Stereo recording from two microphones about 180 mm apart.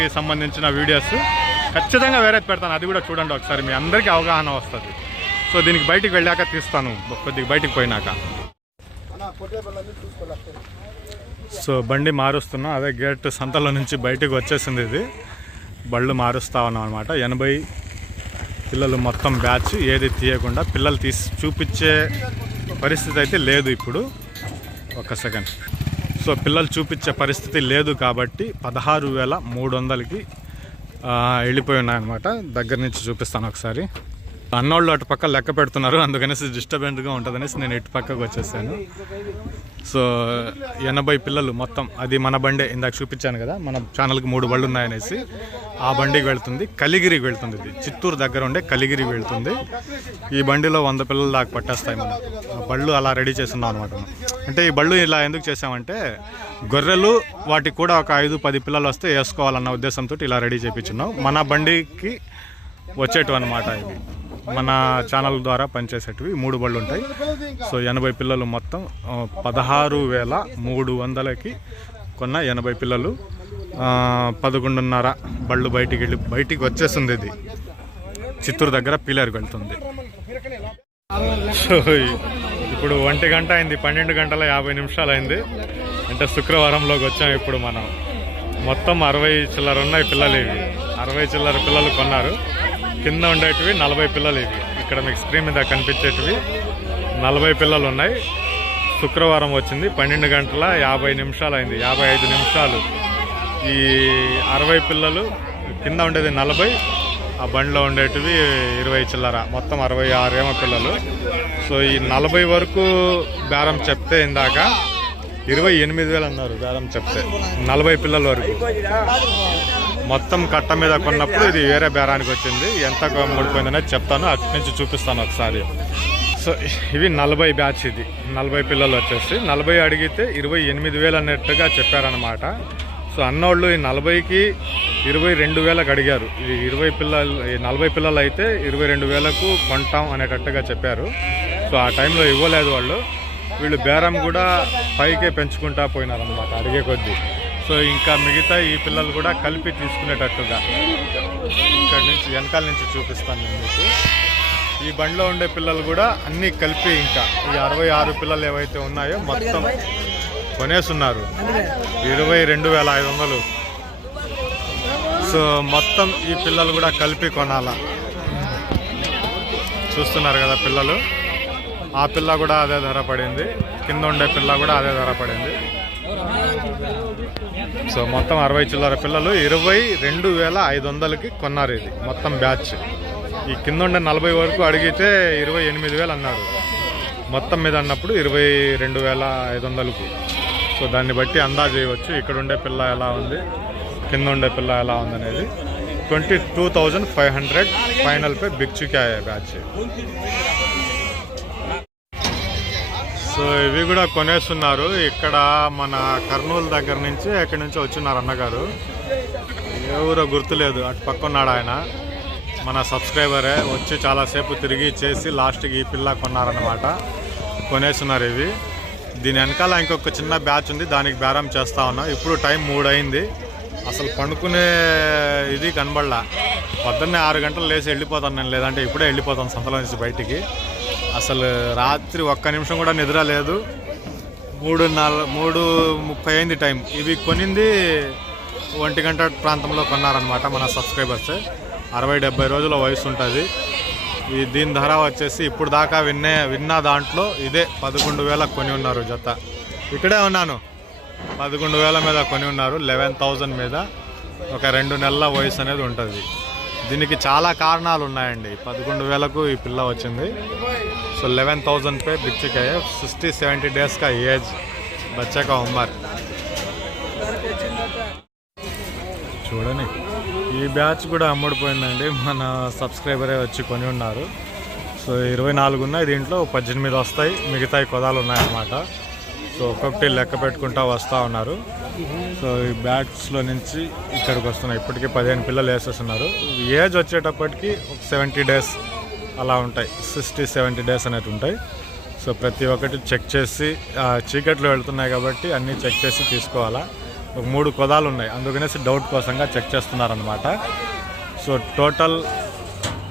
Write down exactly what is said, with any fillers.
సంబంధించిన వీడియోస్ ఖచ్చితంగా వేరే పెడతాను, అది కూడా చూడండి ఒకసారి, మీ అందరికీ అవగాహన వస్తుంది. సో దీనికి బయటికి వెళ్ళాక తీస్తాను, కొద్దిగా బయటికి పోయినాక. సో బండి మారుస్తున్నా, అదే గేట్ సంతలో నుంచి బయటకు వచ్చేసింది. ఇది బళ్ళు మారుస్తా ఉన్నాం అనమాట. ఎనభై పిల్లలు మొత్తం బ్యాచ్, ఏది తీయకుండా పిల్లలు తీసి చూపించే పరిస్థితి అయితే లేదు ఇప్పుడు. ఒక సెకండ్. సో పిల్లలు చూపించే పరిస్థితి లేదు కాబట్టి పదహారు వేల మూడు వందలకి వెళ్ళిపోయి ఉన్నాయన్నమాట. దగ్గర నుంచి చూపిస్తాను ఒకసారి. అన్నోళ్ళు అటు పక్క లెక్క పెడుతున్నారు, అందుకనేసి డిస్టర్బెన్స్గా ఉంటుందనేసి నేను ఇటు పక్కకు వచ్చేసాను. సో ఎనభై పిల్లలు మొత్తం, అది మన బండే, ఇందాక చూపించాను కదా మన ఛానల్కి మూడు బళ్ళు ఉన్నాయనేసి, ఆ బండికి వెళ్తుంది. కలిగిరికి వెళ్తుంది, ఇది చిత్తూరు దగ్గర ఉండే కలిగిరికి వెళ్తుంది. ఈ బండిలో వంద పిల్లలు దాకా పట్టేస్తాయి మనం. బళ్ళు అలా రెడీ చేస్తున్నాం అనమాట. అంటే ఈ బళ్ళు ఇలా ఎందుకు చేసామంటే, గొర్రెలు వాటికి కూడా ఒక ఐదు పది పిల్లలు వస్తే వేసుకోవాలన్న ఉద్దేశంతో ఇలా రెడీ చేయించున్నాం. మన బండికి వచ్చేటివి అనమాట ఇవి, మన ఛానల్ ద్వారా పనిచేసేటివి మూడు బళ్ళు ఉంటాయి. సో ఎనభై పిల్లలు మొత్తం పదహారు వేల మూడు వందలకి కొన్న ఎనభై పిల్లలు, పదకొండున్నర బళ్ళు బయటికి వెళ్ళి బయటికి వచ్చేస్తుంది. ఇది చిత్తూరు దగ్గర పీలేరుకి వెళ్తుంది. సో ఇప్పుడు ఒంటి గంట అయింది, పన్నెండు గంటల యాభై నిమిషాలు అయింది. అంటే శుక్రవారంలోకి వచ్చాం ఇప్పుడు మనం. మొత్తం అరవై చిల్లర ఉన్నాయి పిల్లలు. ఇవి అరవై చిల్లర పిల్లలు కొన్నారు. కింద ఉండేటివి నలభై పిల్లలు. ఇవి ఇక్కడ మీకు స్క్రీన్ మీద కనిపించేటివి నలభై పిల్లలు ఉన్నాయి. శుక్రవారం వచ్చింది, పన్నెండు గంటల యాభై నిమిషాలు అయింది, యాభై ఐదు నిమిషాలు. ఈ అరవై పిల్లలు, కింద ఉండేది నలభై, ఆ బండిలో ఉండేటివి ఇరవై చిల్లర, మొత్తం అరవై ఆరు ఏమో పిల్లలు. సో ఈ నలభై వరకు బేరం చెప్తే ఇందాక ఇరవై ఎనిమిది వేలు అన్నారు బేరం చెప్తే, నలభై పిల్లల వరకు. మొత్తం కట్ట మీద కొన్నప్పుడు ఇది వేరే బేరానికి వచ్చింది. ఎంత ముడిపోయిందనేది చెప్తాను, అటు నుంచి చూపిస్తాను ఒకసారి. సో ఇవి నలభై బ్యాచ్, ఇది నలభై పిల్లలు వచ్చేసి నలభై అడిగితే ఇరవై ఎనిమిది వేలు అన్నట్టుగా చెప్పారనమాట. సో అన్నోళ్ళు ఈ నలభైకి ఇరవై రెండు వేలకు అడిగారు. ఈ ఇరవై పిల్లలు ఈ నలభై పిల్లలు అయితే ఇరవై రెండు వేలకు కొంటాం అనేటట్టుగా చెప్పారు. సో ఆ టైంలో ఇవ్వలేదు వాళ్ళు. వీళ్ళు బేరం కూడా పైకే పెంచుకుంటా పోయినారనమాట అడిగే కొద్దీ. సో ఇంకా మిగతా ఈ పిల్లలు కూడా కలిపి తీసుకునేటట్టుగా ఇక్కడ నుంచి వెనకాల నుంచి చూపిస్తాను నేను మీకు. ఈ బండిలో ఉండే పిల్లలు కూడా అన్నీ కలిపి ఇంకా ఈ అరవై ఆరు పిల్లలు ఏవైతే ఉన్నాయో మొత్తం కొనేస్తున్నారు ఇరవై రెండు వేల ఐదు వందలు సో మొత్తం ఈ పిల్లలు కూడా కలిపి కొనాలా. చూస్తున్నారు కదా పిల్లలు, ఆ పిల్ల కూడా అదే ధర పడింది, కింద ఉండే పిల్ల కూడా అదే ధర పడింది. సో మొత్తం అరవై చిల్లర పిల్లలు ఇరవై రెండు వేల ఐదు వందలకి కొన్నారు. ఇది మొత్తం బ్యాచ్. ఈ కింద ఉండే నలభై వరకు అడిగితే ఇరవై ఎనిమిది వేలు అన్నారు. మొత్తం మీద అన్నప్పుడు ఇరవై రెండు వేల ఐదు వందలకు. సో దాన్ని బట్టి అందాజు చేయవచ్చు ఇక్కడ ఉండే పిల్ల ఎలా ఉంది, కింద ఉండే పిల్ల ఎలా ఉంది అనేది. Twenty two thousand five hundred final pay big చుకా batch. So ఇవి కూడా కొనేస్తున్నారు. ఇక్కడ మన కర్నూలు దగ్గర నుంచి ఎక్కడి నుంచో వచ్చిన్నారు అన్నగారు, ఎవరో గుర్తులేదు, అటు పక్కన్నాడు ఆయన, మన సబ్స్క్రైబరే. వచ్చి చాలాసేపు తిరిగి చేసి లాస్ట్కి ఈ పిల్ల కొన్నారన్నమాట. కొనేస్తున్నారు ఇవి. దీని వెనకాల ఇంకొక చిన్న బ్యాచ్ ఉంది, దానికి బేరం చేస్తూ ఉన్నాం. ఇప్పుడు టైం మూడు అయింది, అసలు పండుకునే ఇది కనబడలా. పొద్దున్నే ఆరు గంటలు లేచి వెళ్ళిపోతాను నేను, లేదంటే ఇప్పుడే వెళ్ళిపోతాను సంతలో నుంచి బయటికి. అసలు రాత్రి ఒక్క నిమిషం కూడా నిద్ర లేదు. మూడు నాలుగు మూడు ముప్పై అయింది టైం. ఇవి కొనింది ఒంటి గంట ప్రాంతంలో కొన్నారనమాట మన సబ్స్క్రైబర్స్. అరవై డెబ్బై రోజుల వయసు ఉంటుంది. ఈ దీని ధర వచ్చేసి ఇప్పుడు దాకా విన్నే విన్న దాంట్లో ఇదే పదకొండు వేలకు కొని ఉన్నారు జత. ఇక్కడే ఉన్నాను, పదకొండు వేల మీద కొని ఉన్నారు. లెవెన్ థౌజండ్ మీద ఒక రెండు నెలల వయసు అనేది ఉంటుంది. దీనికి చాలా కారణాలు ఉన్నాయండి. పదకొండు వేలకు ఈ పిల్ల వచ్చింది. So eleven thousand pay బిచ్చుకాయ, sixty seventy days కా ఏజ్, బచ్చా కా ఉమ్మర్. చూడండి ఈ బ్యాచ్ కూడా అమ్ముడిపోయిందండి. మన సబ్స్క్రైబరే వచ్చి కొని ఉన్నారు. సో ఇరవై నాలుగు ఉన్నాయి దీంట్లో, పద్దెనిమిది వస్తాయి, మిగతాయి కొదాలు ఉన్నాయన్నమాట. సో ఒక్కొక్కటి లెక్క పెట్టుకుంటా వస్తూ ఉన్నారు. సో ఈ బ్యాచ్లో నుంచి ఇక్కడికి వస్తున్నాయి. ఇప్పటికీ పదిహేను పిల్లలు వేసేస్తున్నారు. ఏజ్ వచ్చేటప్పటికి ఒక సెవెంటీ డేస్ అలా ఉంటాయి, సిక్స్టీ సెవెంటీ డేస్ అనేవి ఉంటాయి. సో ప్రతి ఒక్కటి చెక్ చేసి, చీకట్లో వెళ్తున్నాయి కాబట్టి అన్నీ చెక్ చేసి తీసుకోవాలా. ఒక మూడు కొదాలు ఉన్నాయి, అందుకనేసి డౌట్ కోసంగా చెక్ చేస్తున్నారనమాట. So total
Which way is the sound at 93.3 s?
5° left (ahead or behind).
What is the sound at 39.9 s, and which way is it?
Speech, centre (ahead or behind).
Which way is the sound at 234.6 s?
10° left (ahead or behind).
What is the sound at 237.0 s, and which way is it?
Speech, 5° right (ahead or behind).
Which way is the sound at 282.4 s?
Centre (ahead or behind).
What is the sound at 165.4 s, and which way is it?
Speech, 10° left (ahead or behind).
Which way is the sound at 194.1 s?
15° left (ahead or behind).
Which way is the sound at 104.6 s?
5° left (ahead or behind).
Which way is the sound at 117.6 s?
5° left (ahead or behind).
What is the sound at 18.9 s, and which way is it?
Speech, 25° right (ahead or behind).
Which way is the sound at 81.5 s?
10° left (ahead or behind).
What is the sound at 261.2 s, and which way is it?
Speech, 10° right (ahead or behind).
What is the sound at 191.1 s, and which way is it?
Speech, centre (ahead or behind).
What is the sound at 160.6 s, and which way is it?
Speech, centre (ahead or behind).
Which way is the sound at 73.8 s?
20° left (ahead or behind).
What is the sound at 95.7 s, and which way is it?
Speech, 45° right (ahead or behind).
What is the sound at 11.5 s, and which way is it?
Speech, centre (ahead or behind).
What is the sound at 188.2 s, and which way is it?
Speech, 5° left (ahead or behind).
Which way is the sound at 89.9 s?
5° right (ahead or behind).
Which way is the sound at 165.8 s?
10° right (ahead or behind).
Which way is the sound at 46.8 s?
10° left (ahead or behind).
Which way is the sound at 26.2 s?
5° left (ahead or behind).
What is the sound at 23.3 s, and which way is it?
Speech, centre (ahead or behind).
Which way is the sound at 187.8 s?
5° right (ahead or behind).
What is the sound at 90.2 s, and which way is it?
A man's voice, 5° left (ahead or behind).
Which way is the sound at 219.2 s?
10° left (ahead or behind).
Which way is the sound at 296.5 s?
Centre (ahead or behind).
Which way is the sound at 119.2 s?
45° right (ahead or behind).